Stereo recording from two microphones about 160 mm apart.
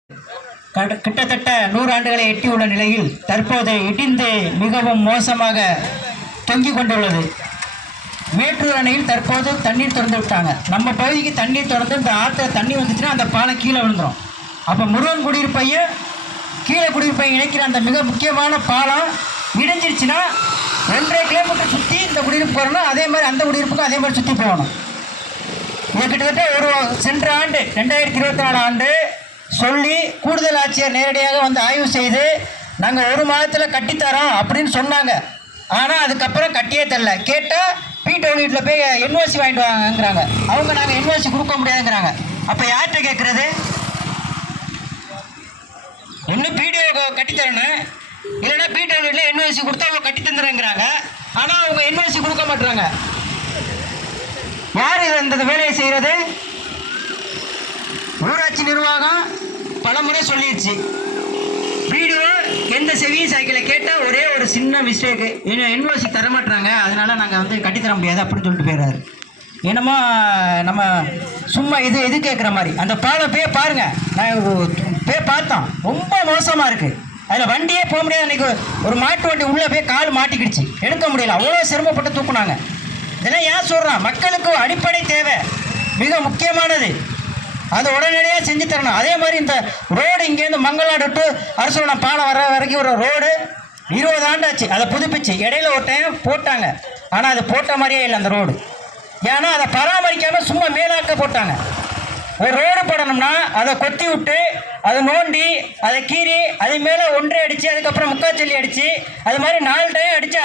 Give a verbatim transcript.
கிட்டத்தட்ட நூறாண்டுகளை எட்டியுள்ள நிலையில் தற்போது இடிந்து மிகவும் மோசமாக தொங்கிக் கொண்டுள்ளது. மேட்டூர் அணையில் தற்போது தண்ணீர் திறந்து விட்டாங்க. நம்ம பகுதிக்கு தண்ணீர் திறந்து இந்த ஆற்று தண்ணி வந்துச்சுன்னா அந்த பாலம் கீழே விழுந்துடும். அப்போ முருகன் குடியிருப்பையும் கீழே குடியிருப்பையும் இணைக்கிற அந்த மிக முக்கியமான பாலம் இடைஞ்சிருச்சுன்னா ஒன்றரை கிலோமீட்டர் சுற்றி இந்த குடியிருப்பு போகணும். அதே மாதிரி அந்த குடியிருப்புக்கும் அதே மாதிரி சுற்றி போகணும். இது கிட்டத்தட்ட ஒரு சென்ற ஆண்டு ரெண்டாயிரத்தி இருபத்தி நாலு ஆண்டு சொல்லி கூடுதல் ஆட்சியர் நேரடியாக வந்து ஆய்வு செய்து நாங்கள் ஒரு மாதத்தில் கட்டித்தரோம் அப்படின்னு சொன்னாங்க. ஆனால் அதுக்கப்புறம் கட்டியே தரல. கேட்டால் பிடபிள்யூடியில் போய் என்ஓசி வாங்கிட்டு வாங்கங்கிறாங்க. அவங்க நாங்கள் என்ஓசி கொடுக்க முடியாதுங்கிறாங்க. அப்போ யார்கிட்ட கேட்குறது? இன்னும் பிடிஓ கட்டித்தரணும், இல்லைன்னா பிடபிள்யூடியில் என்ஓசி கொடுத்தா அவங்க கட்டி தந்துடுங்கிறாங்க. ஆனால் அவங்க என்ஓசி கொடுக்க மாட்டுறாங்க. யார் இது இந்த வேலையை செய்கிறது? ஊராட்சி நிர்வாகம் பல முறை சொல்லிடுச்சு. பிடிஓ எந்த செவியும் சாய்க்கல. கேட்டால் ஒரே ஒரு சின்ன மிஸ்டேக்கு, இன்னும் என்ஓசி தரமாட்டுறாங்க, அதனால் நாங்கள் வந்து கட்டித்தர முடியாது அப்படின்னு சொல்லிட்டு போயிடுறாரு. என்னமோ நம்ம சும்மா இது இது கேட்குற மாதிரி. அந்த பாலம் போய் பாருங்கள், நான் போய் பார்த்தோம், ரொம்ப மோசமாக இருக்குது. அதில் வண்டியே போக முடியாது. அன்றைக்கி ஒரு மாட்டு வண்டி உள்ளே போய் கால் மாட்டிக்கிடுச்சு, எடுக்க முடியல, அவ்வளோ சிரமப்பட்டு தூக்குனாங்க. இதெல்லாம் ஏன் சொல்கிறான்? மக்களுக்கு அடிப்படை தேவை மிக முக்கியமானது, அது உடனடியாக செஞ்சு தரணும். அதே மாதிரி இந்த ரோடு இங்கேருந்து மங்களாடு டு அரசோணம் பாலம் வர வரைக்கும் ஒரு ரோடு இருபது ஆண்டு ஆச்சு. அதை புதுப்பிச்சு இடையில ஒரு டைம் போட்டாங்க. ஆனால் அது போட்ட மாதிரியே இல்லை அந்த ரோடு. ஏன்னா அதை பராமரிக்காமல் சும்மா மேலாக்க போட்டாங்க. ஒரு ரோடு போடணும்னா அதை கொத்தி விட்டு அதை நோண்டி அதை கீறி அது மேலே ஒன்றே அடித்து அதுக்கப்புறம் முக்காச்சல்லி அடித்து அது மாதிரி நாலு டைம் அடித்து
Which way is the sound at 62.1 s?
70° left (ahead or behind).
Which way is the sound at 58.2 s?
20° left (ahead or behind).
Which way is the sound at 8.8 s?
25° left (ahead or behind).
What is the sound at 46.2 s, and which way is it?
A man's voice, 90° right.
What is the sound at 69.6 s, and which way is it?
A man's voice, 30° left (ahead or behind).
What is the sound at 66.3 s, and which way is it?
Speech, 70° left (ahead or behind).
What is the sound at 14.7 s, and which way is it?
Speech, 20° left (ahead or behind).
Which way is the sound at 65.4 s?
75° left (ahead or behind).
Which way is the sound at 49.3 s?
70° right (ahead or behind).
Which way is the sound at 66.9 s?
50° left (ahead or behind).